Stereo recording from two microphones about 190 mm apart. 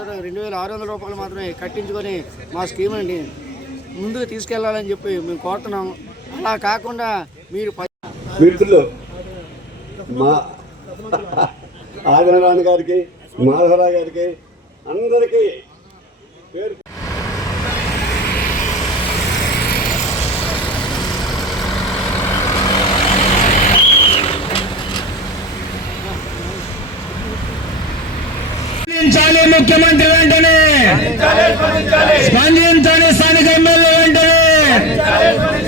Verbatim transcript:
రెండు వేల ఆరు వందల రూపాయలు మాత్రమే కట్టించుకొని మా స్కీమ్ని ముందుకు తీసుకెళ్లాలని చెప్పి మేము కోరుతున్నాము. అలా కాకుండా మీరు మిత్రులు మా ఆదినారాయణ గారికి, మాధవరావు గారికి, అందరికీ పేరు ముఖ్యమంత్రి వెంటనే స్పందించాలి, స్థానిక ఎమ్మెల్యే వెంటనే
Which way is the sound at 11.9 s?
45° right (ahead or behind).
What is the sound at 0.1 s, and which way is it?
Speech, 5° left (ahead or behind).